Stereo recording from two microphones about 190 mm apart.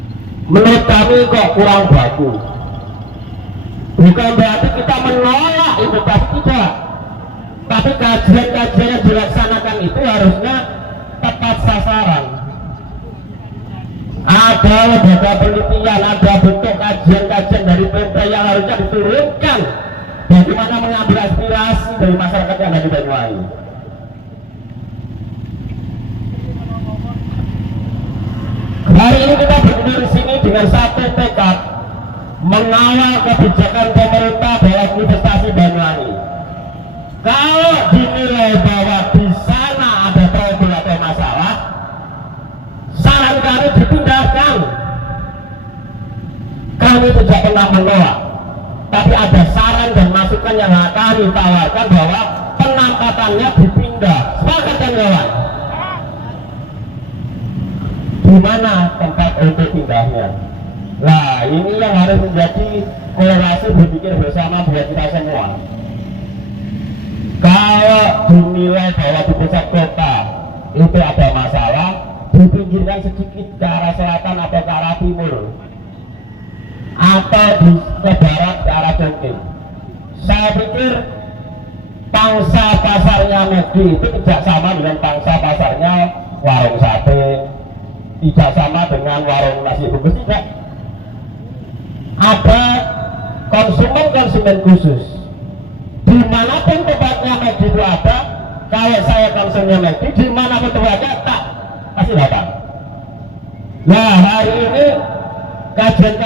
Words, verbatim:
menurut kok kurang baku. Bukan berarti kita menolak inovasi, tidak. Tapi kajian-kajian yang dilaksanakan itu harusnya tepat sasaran. Ada lembaga penelitian, ada bentuk kajian-kajian dari Pemda yang harusnya diturunkan. Bagaimana mengambil aspirasi dari masyarakat yang ada di Banyuwangi. Hari ini kita berdiri di sini dengan satu tekad mengawal kebijakan pemerintah dalam investasi Banyuwangi. Kalau dinilai bahwa di sana ada problem atau masalah, saran kami dipindahkan. Kami tidak pernah menolak, tapi ada saran dan masukan yang kami tawarkan bahwa penampatannya dipindah. Sepakat dan kawan? Di mana tempat untuk pindahnya? Nah, ini yang harus menjadi korelasi berpikir bersama buat kita semua. Kalau dinilai bahwa di pusat kota itu ada masalah, dipinggirkan sedikit ke arah selatan atau ke arah timur, atau di ke barat ke arah Cengking. Saya pikir pangsa pasarnya Medi itu tidak sama dengan pangsa pasarnya warung sate, tidak sama dengan warung nasi bungkus, tidak. Ada konsumen-konsumen khusus. Dimanapun tempatnya Medi itu ada, kalau saya konsumennya Medi, dimanapun tempatnya tak pasti datang. Nah, hari ini kajian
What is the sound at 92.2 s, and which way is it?
Goose, 45° right (ahead or behind).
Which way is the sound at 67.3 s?
50° right (ahead or behind).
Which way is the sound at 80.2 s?
50° right (ahead or behind).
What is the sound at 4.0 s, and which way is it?
A man's voice, 55° right (ahead or behind).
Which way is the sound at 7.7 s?
50° right (ahead or behind).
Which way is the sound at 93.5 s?
45° right (ahead or behind).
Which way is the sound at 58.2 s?
45° right (ahead or behind).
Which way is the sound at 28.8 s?
45° right (ahead or behind).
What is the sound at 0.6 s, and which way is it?
A man's voice, 50° right (ahead or behind).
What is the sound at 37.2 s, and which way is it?
A man's voice, 45° right (ahead or behind).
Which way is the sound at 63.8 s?
45° right (ahead or behind).